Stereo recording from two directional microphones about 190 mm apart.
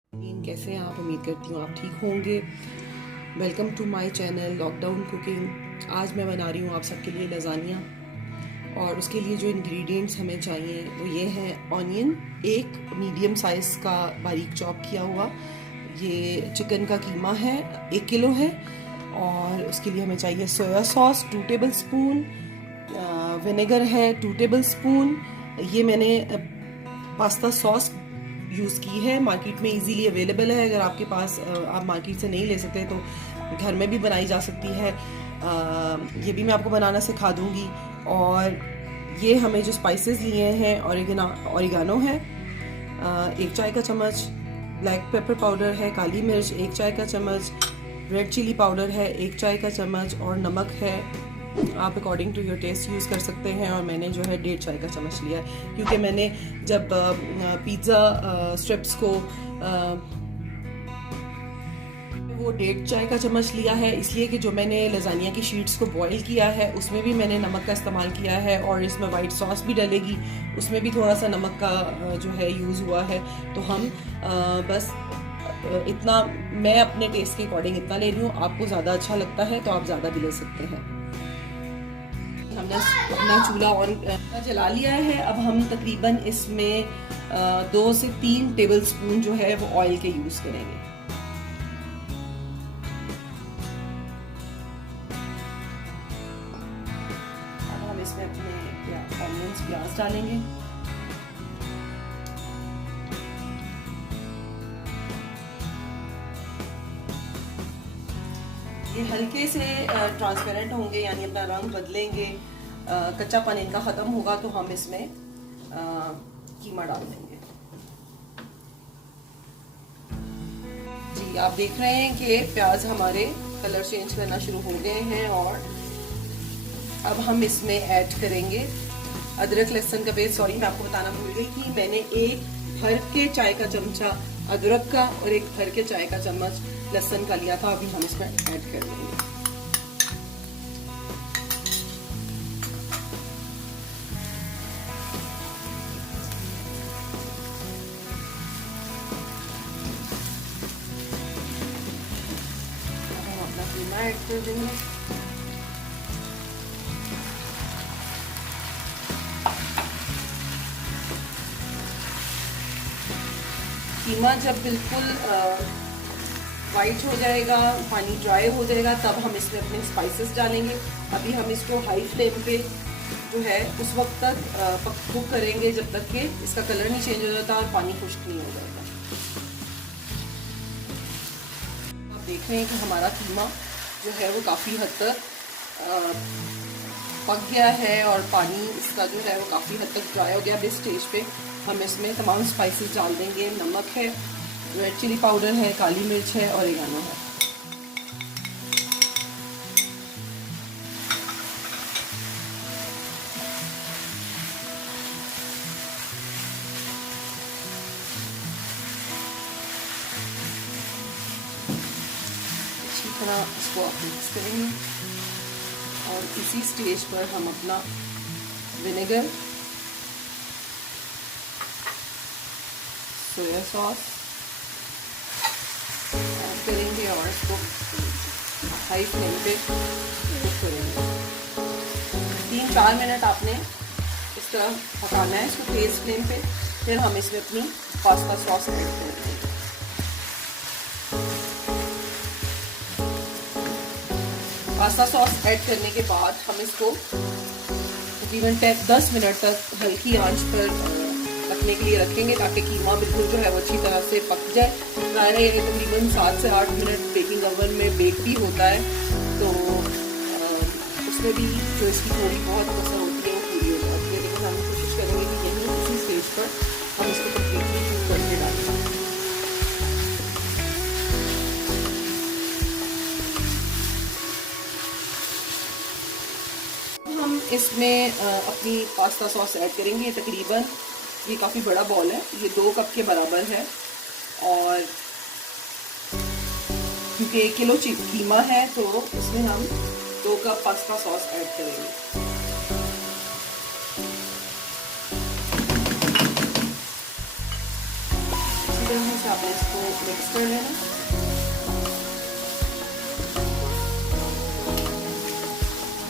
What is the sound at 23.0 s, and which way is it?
Music, 35° right (ahead or behind).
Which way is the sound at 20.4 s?
35° right (ahead or behind).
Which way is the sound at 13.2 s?
45° right (ahead or behind).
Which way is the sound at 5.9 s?
45° right (ahead or behind).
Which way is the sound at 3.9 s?
45° right (ahead or behind).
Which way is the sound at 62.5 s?
40° right (ahead or behind).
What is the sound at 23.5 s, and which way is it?
Speech, 35° right (ahead or behind).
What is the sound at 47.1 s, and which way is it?
Speech, 35° right (ahead or behind).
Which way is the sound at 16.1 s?
45° right (ahead or behind).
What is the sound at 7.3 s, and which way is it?
Speech, 40° right (ahead or behind).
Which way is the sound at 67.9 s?
40° right (ahead or behind).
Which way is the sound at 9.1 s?
45° right (ahead or behind).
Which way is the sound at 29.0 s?
40° right (ahead or behind).